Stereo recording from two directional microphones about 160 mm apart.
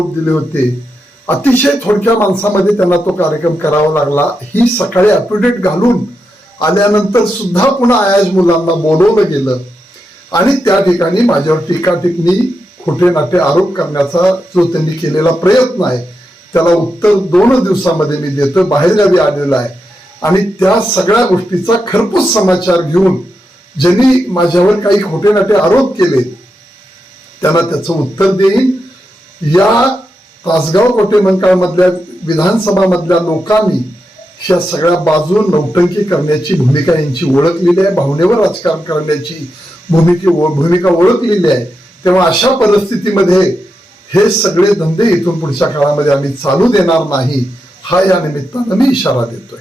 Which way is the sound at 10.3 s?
20° left (ahead or behind).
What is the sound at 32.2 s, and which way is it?
A man's voice, 20° left (ahead or behind).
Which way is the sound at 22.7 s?
5° left (ahead or behind).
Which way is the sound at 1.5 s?
10° left (ahead or behind).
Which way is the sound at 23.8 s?
25° left (ahead or behind).